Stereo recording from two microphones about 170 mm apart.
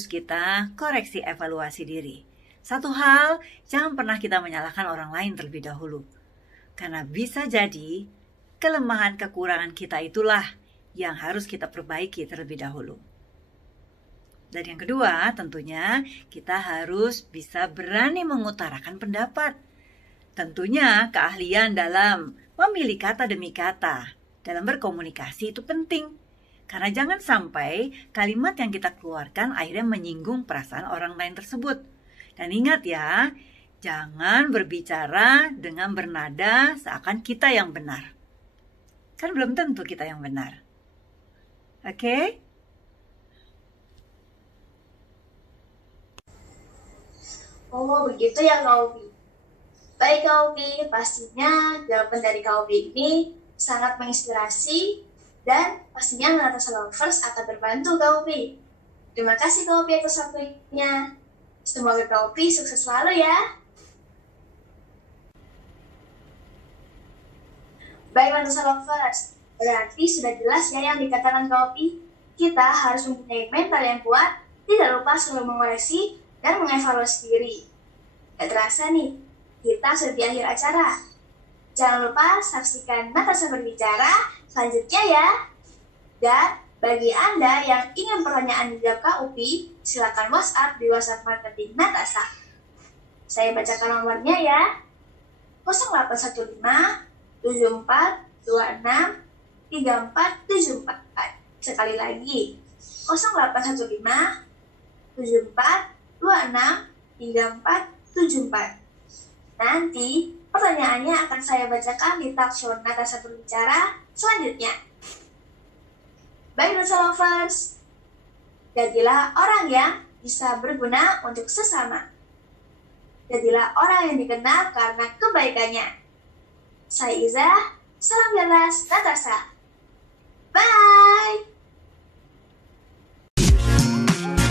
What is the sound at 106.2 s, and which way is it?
A woman's voice, 25° left (ahead or behind).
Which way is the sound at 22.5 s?
Centre (ahead or behind).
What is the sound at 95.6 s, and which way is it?
A woman's voice, 25° left (ahead or behind).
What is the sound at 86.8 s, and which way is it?
A woman's voice, 20° left (ahead or behind).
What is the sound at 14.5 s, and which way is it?
Speech, centre (ahead or behind).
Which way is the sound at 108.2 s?
20° left (ahead or behind).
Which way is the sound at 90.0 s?
25° left (ahead or behind).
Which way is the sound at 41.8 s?
Centre (ahead or behind).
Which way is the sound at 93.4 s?
25° left (ahead or behind).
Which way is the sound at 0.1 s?
5° right (ahead or behind).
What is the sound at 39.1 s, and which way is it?
Speech, centre (ahead or behind).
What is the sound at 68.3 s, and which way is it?
A woman's voice, 20° left (ahead or behind).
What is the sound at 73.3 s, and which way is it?
A woman's voice, 20° left (ahead or behind).